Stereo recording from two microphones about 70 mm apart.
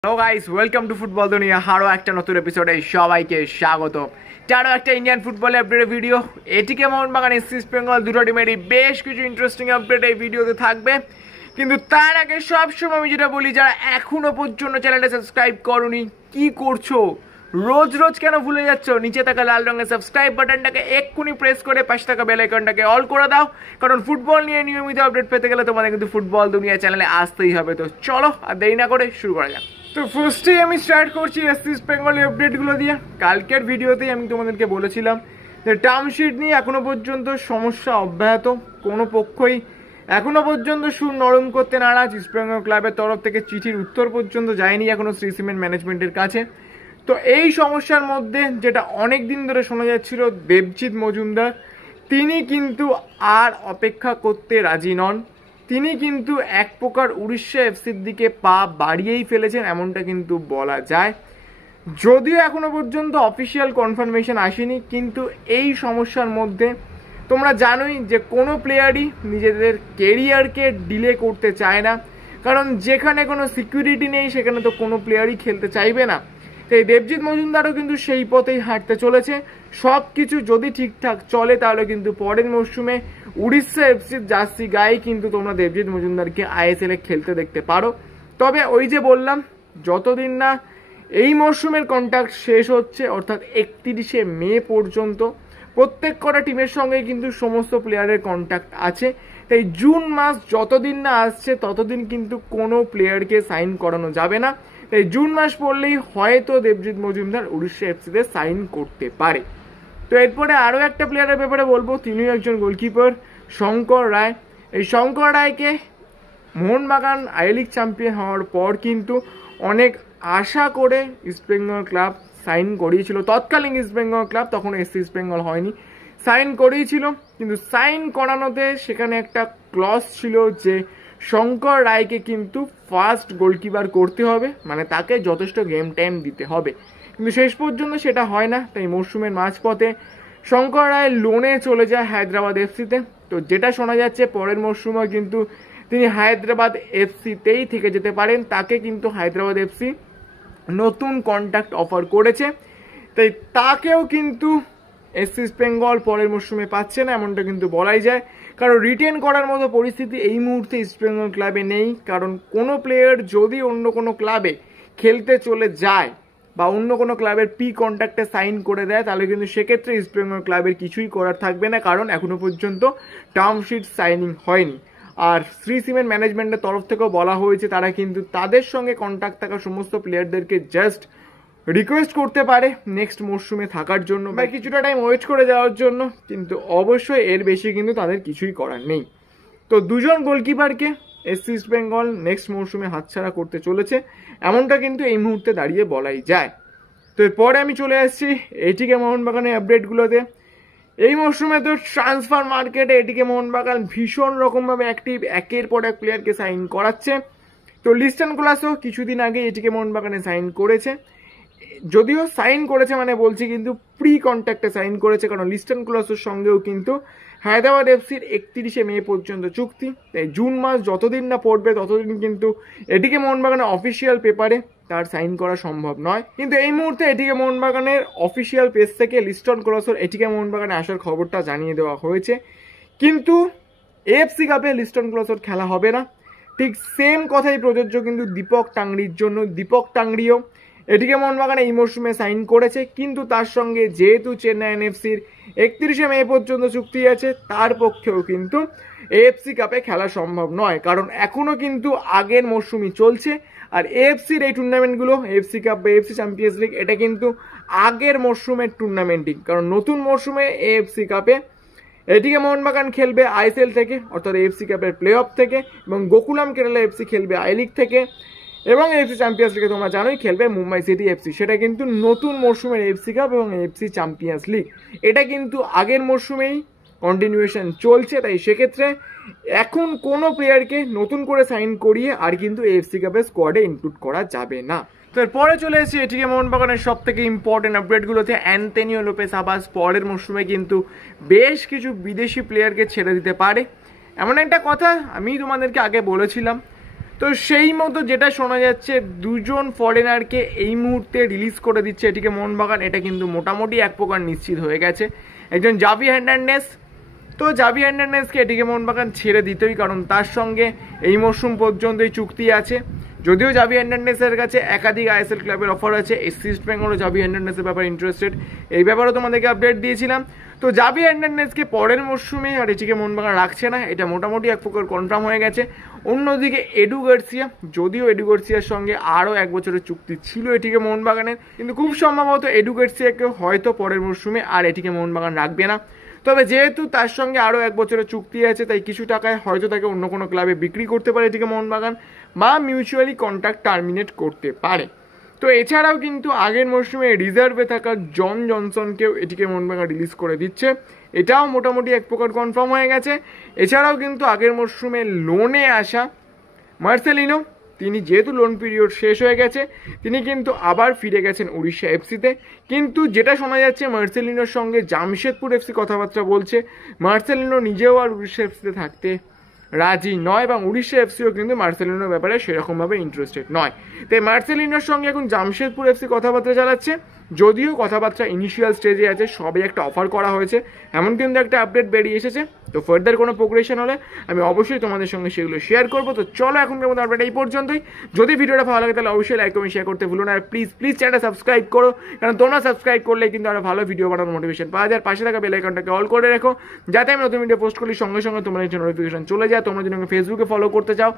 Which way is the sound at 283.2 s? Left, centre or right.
Right.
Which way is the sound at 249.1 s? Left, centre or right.
Right.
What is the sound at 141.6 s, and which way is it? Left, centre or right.
Speech, right.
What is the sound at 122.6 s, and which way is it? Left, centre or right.
Speech, right.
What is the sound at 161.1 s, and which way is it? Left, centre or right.
Speech, right.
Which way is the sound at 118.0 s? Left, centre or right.
Right.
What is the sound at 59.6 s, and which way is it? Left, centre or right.
Speech, right.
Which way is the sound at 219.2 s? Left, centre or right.
Right.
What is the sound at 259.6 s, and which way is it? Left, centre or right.
Speech, right.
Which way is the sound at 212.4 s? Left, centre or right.
Right.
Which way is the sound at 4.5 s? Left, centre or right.
Right.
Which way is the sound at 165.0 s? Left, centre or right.
Right.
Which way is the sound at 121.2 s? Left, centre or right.
Right.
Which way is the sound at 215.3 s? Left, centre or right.
Right.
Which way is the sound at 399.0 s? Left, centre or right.
Right.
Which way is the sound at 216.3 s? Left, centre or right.
Right.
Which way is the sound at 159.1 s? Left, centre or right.
Right.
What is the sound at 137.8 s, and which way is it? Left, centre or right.
Speech, right.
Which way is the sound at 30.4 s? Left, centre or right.
Right.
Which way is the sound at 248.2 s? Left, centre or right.
Right.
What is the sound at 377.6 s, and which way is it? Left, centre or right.
Speech, right.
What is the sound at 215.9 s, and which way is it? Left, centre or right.
Speech, right.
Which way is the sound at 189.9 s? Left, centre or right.
Right.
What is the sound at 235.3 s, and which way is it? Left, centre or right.
Speech, right.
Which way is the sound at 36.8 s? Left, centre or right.
Right.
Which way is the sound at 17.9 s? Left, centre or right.
Right.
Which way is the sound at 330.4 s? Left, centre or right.
Right.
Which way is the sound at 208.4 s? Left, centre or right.
Right.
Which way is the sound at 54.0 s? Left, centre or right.
Right.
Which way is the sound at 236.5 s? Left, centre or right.
Right.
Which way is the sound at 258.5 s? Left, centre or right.
Right.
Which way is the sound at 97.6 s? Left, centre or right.
Right.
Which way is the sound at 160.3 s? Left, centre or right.
Right.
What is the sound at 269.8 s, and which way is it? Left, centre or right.
Speech, right.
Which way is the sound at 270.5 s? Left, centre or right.
Right.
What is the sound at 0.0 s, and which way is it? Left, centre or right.
Speech, right.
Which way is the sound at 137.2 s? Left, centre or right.
Right.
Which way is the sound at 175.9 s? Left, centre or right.
Right.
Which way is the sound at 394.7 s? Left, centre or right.
Right.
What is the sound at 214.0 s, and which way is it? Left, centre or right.
Speech, right.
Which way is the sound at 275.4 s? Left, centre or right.
Right.